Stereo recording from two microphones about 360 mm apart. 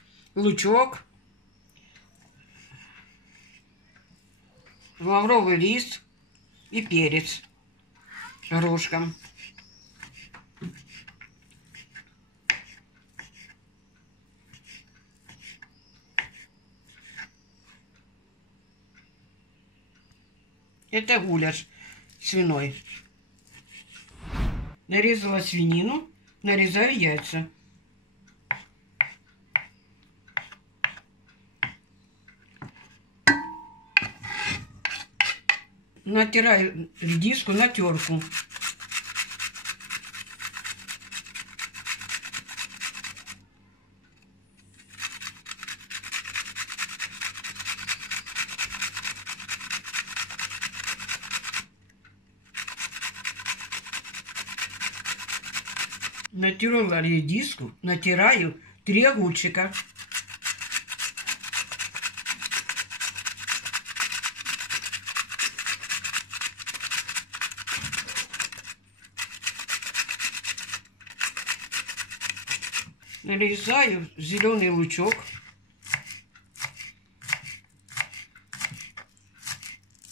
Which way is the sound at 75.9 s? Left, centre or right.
Centre.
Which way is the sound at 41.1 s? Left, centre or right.
Centre.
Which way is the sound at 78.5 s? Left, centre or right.
Centre.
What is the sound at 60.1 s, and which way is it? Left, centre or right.
Rub, centre.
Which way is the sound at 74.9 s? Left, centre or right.
Centre.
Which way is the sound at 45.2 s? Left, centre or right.
Centre.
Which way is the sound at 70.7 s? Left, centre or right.
Centre.